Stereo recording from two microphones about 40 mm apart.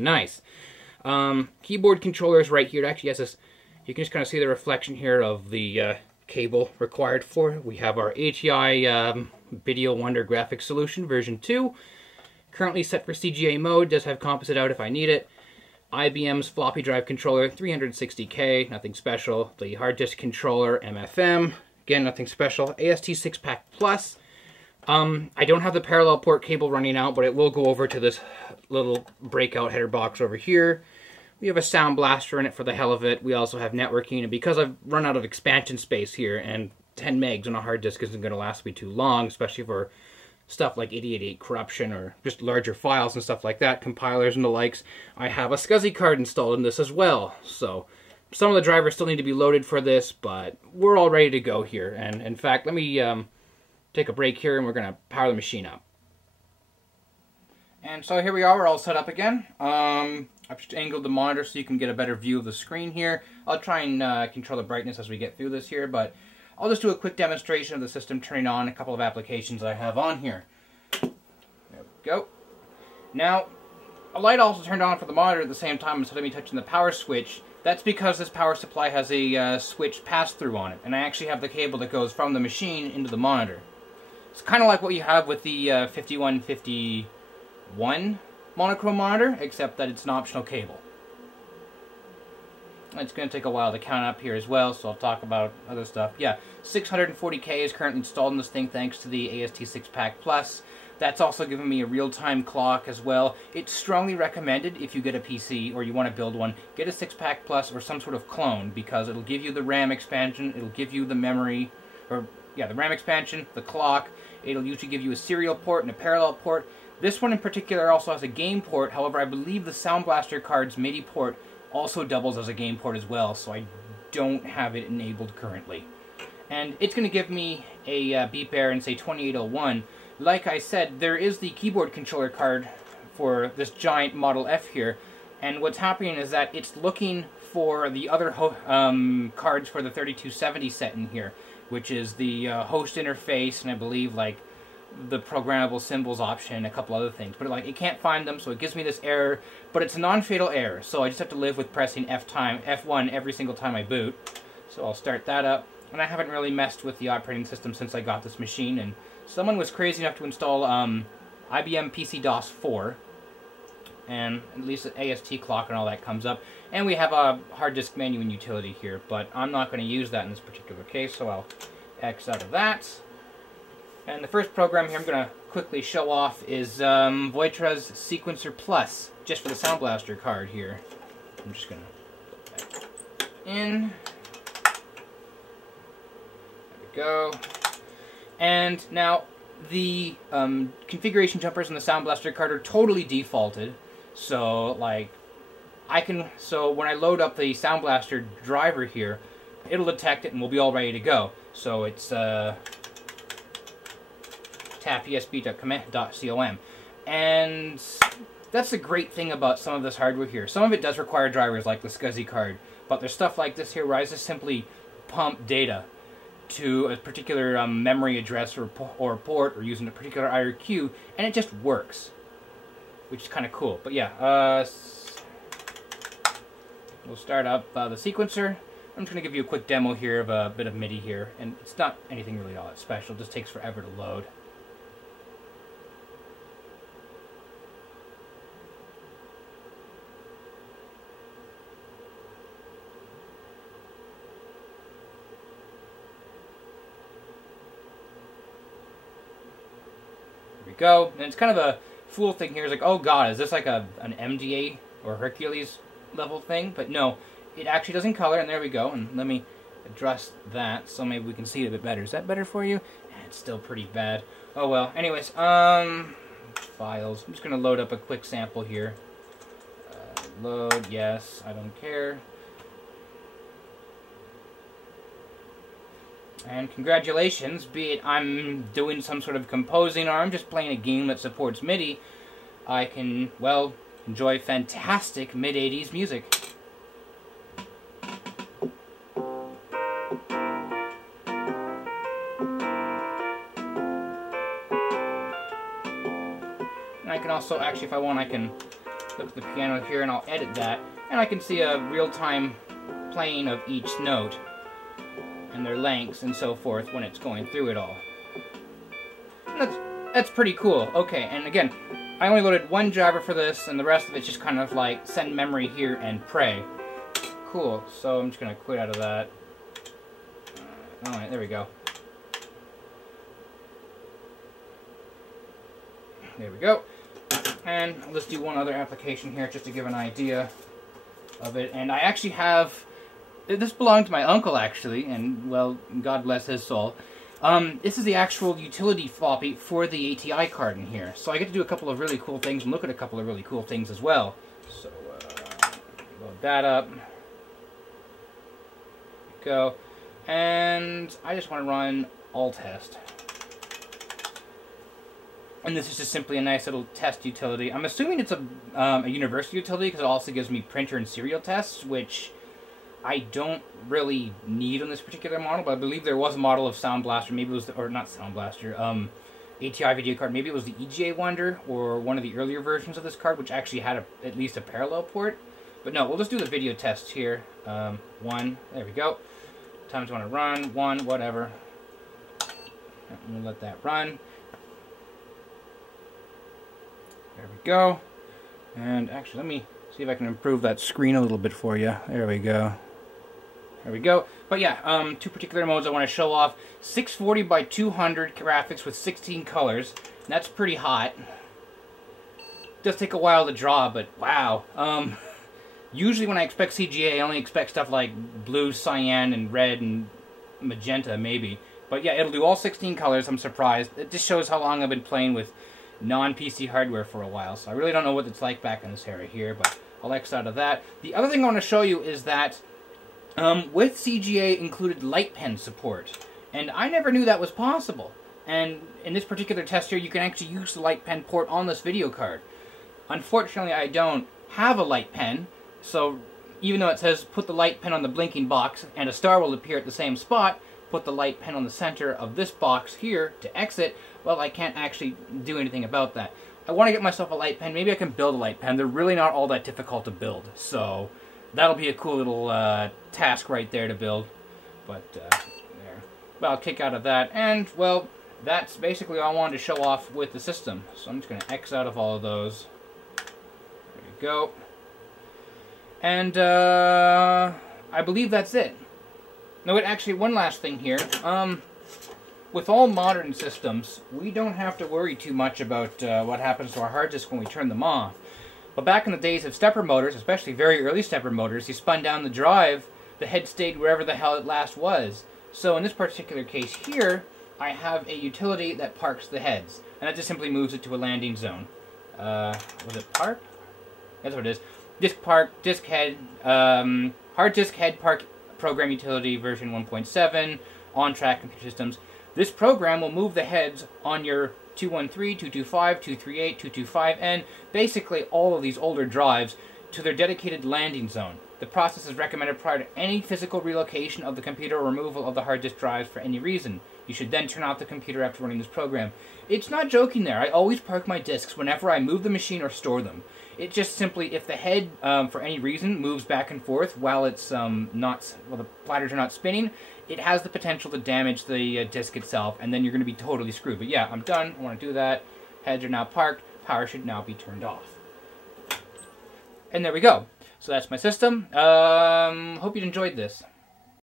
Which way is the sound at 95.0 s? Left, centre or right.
Left.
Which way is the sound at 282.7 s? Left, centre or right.
Centre.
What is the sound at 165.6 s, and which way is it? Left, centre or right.
Speech, centre.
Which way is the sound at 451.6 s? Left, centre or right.
Left.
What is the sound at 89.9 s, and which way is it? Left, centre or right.
Speech, left.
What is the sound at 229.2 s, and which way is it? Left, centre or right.
Speech, left.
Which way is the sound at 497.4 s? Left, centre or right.
Left.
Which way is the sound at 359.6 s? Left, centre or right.
Left.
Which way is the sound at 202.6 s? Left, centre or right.
Centre.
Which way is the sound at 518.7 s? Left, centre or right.
Left.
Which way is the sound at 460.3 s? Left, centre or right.
Left.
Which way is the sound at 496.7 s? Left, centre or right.
Centre.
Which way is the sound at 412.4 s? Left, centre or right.
Left.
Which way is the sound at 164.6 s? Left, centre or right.
Left.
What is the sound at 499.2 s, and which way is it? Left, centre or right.
A man's voice, left.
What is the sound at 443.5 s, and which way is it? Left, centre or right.
Speech, left.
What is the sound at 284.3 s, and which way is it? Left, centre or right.
Speech, left.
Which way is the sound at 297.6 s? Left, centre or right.
Left.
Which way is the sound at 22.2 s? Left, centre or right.
Right.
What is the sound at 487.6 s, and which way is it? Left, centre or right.
A man's voice, centre.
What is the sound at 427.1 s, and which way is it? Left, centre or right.
Speech, left.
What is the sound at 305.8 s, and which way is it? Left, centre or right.
Speech, left.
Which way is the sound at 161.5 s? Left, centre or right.
Left.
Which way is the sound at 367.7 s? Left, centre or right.
Centre.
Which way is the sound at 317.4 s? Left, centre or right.
Left.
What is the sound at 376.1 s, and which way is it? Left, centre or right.
Speech, left.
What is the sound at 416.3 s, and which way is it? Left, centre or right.
A man's voice, left.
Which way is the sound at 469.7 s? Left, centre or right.
Left.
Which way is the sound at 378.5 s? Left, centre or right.
Centre.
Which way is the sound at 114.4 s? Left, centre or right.
Centre.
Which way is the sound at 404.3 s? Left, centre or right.
Left.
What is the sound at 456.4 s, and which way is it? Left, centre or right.
Speech, left.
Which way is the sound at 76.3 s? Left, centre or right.
Left.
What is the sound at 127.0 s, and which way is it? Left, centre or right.
Speech, left.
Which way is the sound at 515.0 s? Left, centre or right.
Left.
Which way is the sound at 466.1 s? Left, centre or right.
Left.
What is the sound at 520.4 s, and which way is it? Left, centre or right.
Speech, left.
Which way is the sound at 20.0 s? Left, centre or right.
Left.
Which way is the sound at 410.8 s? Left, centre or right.
Left.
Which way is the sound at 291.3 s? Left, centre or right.
Centre.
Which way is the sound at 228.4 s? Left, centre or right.
Centre.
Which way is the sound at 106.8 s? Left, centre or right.
Left.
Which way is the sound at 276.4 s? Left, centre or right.
Centre.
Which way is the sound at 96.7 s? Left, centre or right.
Left.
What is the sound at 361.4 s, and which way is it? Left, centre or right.
Speech, left.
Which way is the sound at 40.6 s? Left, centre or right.
Centre.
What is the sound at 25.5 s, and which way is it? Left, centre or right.
Speech, left.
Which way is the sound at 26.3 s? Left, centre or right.
Centre.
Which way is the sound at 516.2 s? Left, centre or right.
Left.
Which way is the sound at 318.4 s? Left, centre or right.
Centre.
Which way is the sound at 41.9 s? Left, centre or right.
Left.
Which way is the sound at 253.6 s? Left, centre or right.
Centre.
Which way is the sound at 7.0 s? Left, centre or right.
Left.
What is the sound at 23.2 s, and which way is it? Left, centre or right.
Speech, centre.